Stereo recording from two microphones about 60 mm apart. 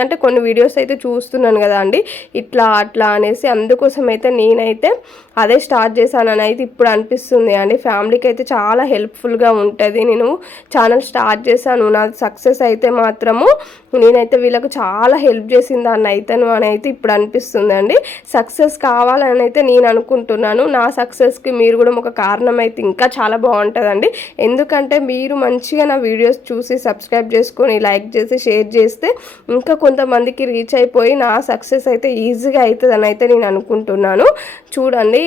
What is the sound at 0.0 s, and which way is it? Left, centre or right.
A woman's voice, left.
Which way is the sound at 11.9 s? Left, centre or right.
Left.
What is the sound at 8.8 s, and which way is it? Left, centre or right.
Speech, left.